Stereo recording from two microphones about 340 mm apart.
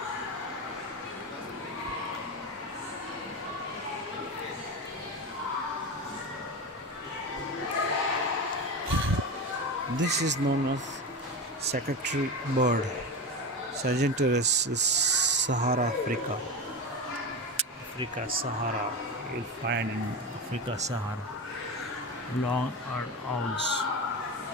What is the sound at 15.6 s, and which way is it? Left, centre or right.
Speech, centre.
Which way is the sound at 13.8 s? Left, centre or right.
Right.